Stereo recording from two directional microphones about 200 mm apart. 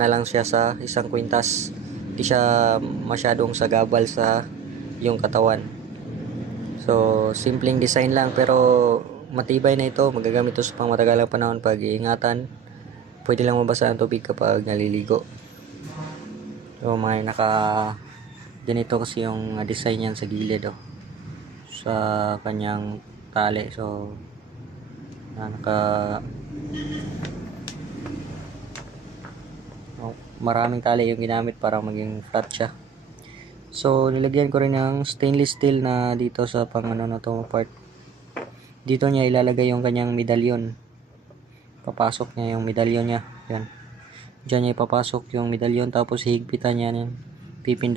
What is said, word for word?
na lang siya sa isang kwintas. Hindi siya masyadong sagabal sa yung katawan. So simpleng design lang pero matibay na ito. Magagamit ito sa pang matagalang panahon pag iingatan. Pwede lang mabasa ang tubig kapag naliligo. So may naka ganito kasi yung design yan sa gilid oh, sa kanyang tali. So naka oh, maraming tali yung ginamit para maging flat siya. So nilagyan ko rin ng stainless steel na dito sa pang ano na to part. Dito niya ilalagay yung kanyang medalyon. Papasok niya yung medalyon niya. Yan. Diyan niya ipapasok yung medalyon tapos hihigpitan niya yan. Pipindot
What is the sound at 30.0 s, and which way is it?
Speech, 20° right (ahead or behind).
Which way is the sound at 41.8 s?
25° right (ahead or behind).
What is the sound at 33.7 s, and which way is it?
Speech, 25° right (ahead or behind).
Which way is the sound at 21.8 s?
25° right (ahead or behind).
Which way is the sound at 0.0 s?
35° right (ahead or behind).